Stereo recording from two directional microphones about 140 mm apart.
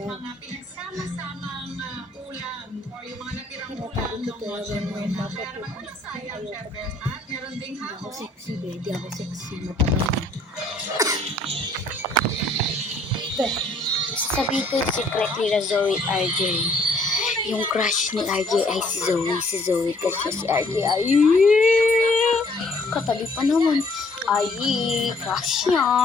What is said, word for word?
mga pinagsama-samang uh, ulam or yung mga natirang ulam ng Noche Buena. Kaya naman walang sayang, syempre. At meron ding hako. Ako sexy, baby. Ako sexy. Matapang. Sabi ko secret nila Zoe at R J. Yung crush ni R J ay si Zoe. Si Zoe kasi si R J ay katabi pa naman. Ay, crush niya.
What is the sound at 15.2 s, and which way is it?
Speech, 5° left (ahead or behind).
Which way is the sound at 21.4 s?
5° right (ahead or behind).